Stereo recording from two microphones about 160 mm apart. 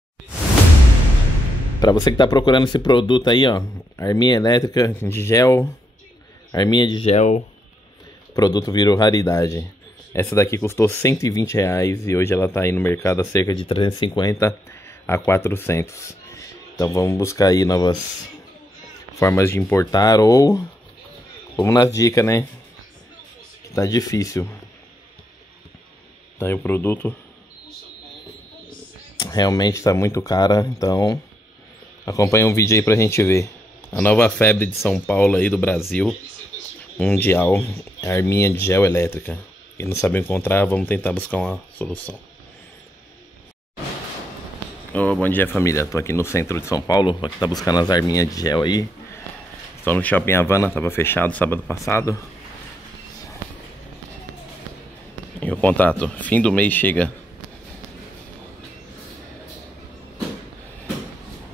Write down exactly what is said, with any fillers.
Para você que tá procurando esse produto aí, ó, arminha elétrica de gel, arminha de gel, o produto virou raridade. Essa daqui custou cento e vinte reais e hoje ela tá aí no mercado a cerca de trezentos e cinquenta a quatrocentos. Então vamos buscar aí novas formas de importar ou vamos nas dicas, né? Que tá difícil. Tá aí o produto. Realmente tá muito cara, então acompanha um vídeo aí pra gente ver. A nova febre de São Paulo aí do Brasil mundial, a arminha de gel elétrica. Quem não sabe encontrar, vamos tentar buscar uma solução. Oh, bom dia, família, tô aqui no centro de São Paulo. Aqui tá buscando as arminhas de gel aí. Estou no Shopping Havana, tava fechado sábado passado. E o contato, fim do mês chega.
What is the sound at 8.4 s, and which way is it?
Speech, 25° left (ahead or behind).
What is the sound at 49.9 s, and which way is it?
Speech, 10° left (ahead or behind).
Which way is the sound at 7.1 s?
45° left (ahead or behind).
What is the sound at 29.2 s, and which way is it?
Speech, 25° left (ahead or behind).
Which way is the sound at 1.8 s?
25° left (ahead or behind).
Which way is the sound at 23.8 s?
20° left (ahead or behind).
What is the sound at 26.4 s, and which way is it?
Speech, 15° left (ahead or behind).